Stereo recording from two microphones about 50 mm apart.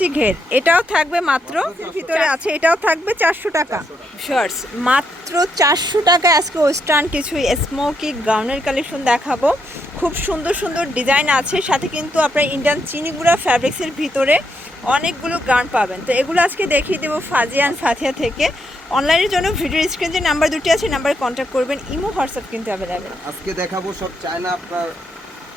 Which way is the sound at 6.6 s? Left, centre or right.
Right.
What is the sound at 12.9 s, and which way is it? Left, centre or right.
Speech, right.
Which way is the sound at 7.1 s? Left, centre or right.
Right.